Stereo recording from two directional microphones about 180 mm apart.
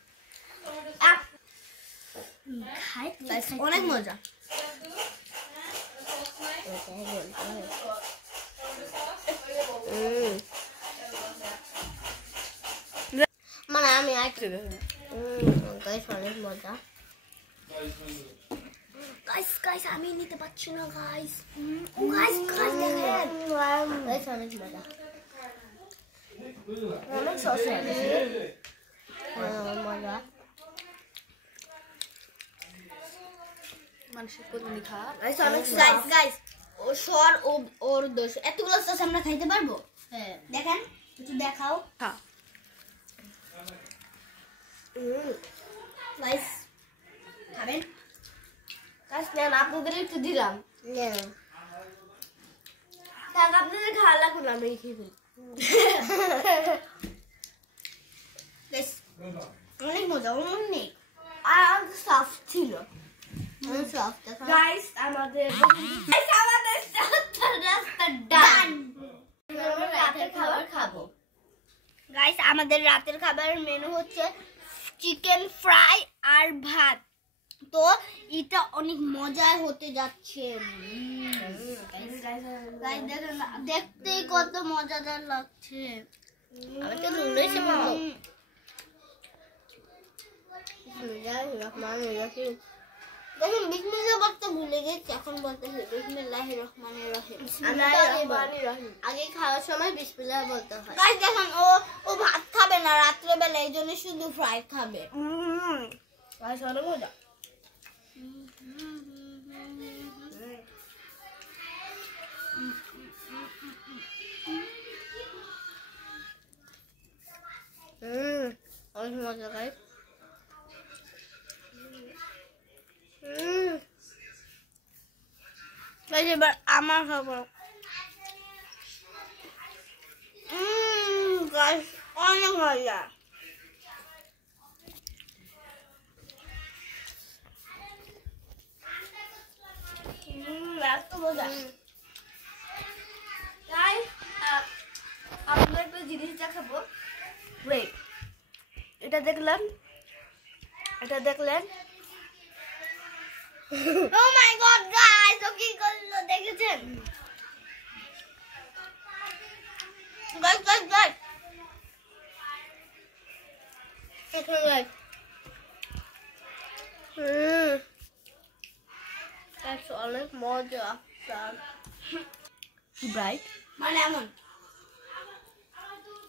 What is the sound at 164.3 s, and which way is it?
A child's voice, 40° left (ahead or behind).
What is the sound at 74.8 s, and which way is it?
A child's voice, 30° left (ahead or behind).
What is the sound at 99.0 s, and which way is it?
A child's voice, 5° right (ahead or behind).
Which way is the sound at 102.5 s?
15° right (ahead or behind).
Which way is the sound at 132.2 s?
15° left (ahead or behind).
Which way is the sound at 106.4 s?
25° left (ahead or behind).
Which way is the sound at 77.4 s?
25° left (ahead or behind).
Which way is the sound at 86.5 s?
70° left (ahead or behind).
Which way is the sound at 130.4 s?
15° left (ahead or behind).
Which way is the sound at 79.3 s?
40° right (ahead or behind).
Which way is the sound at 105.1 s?
15° left (ahead or behind).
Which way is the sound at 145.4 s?
30° left (ahead or behind).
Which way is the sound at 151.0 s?
20° left (ahead or behind).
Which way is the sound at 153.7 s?
20° right (ahead or behind).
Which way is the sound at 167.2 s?
20° left (ahead or behind).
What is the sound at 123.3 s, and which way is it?
Babbling, 15° left (ahead or behind).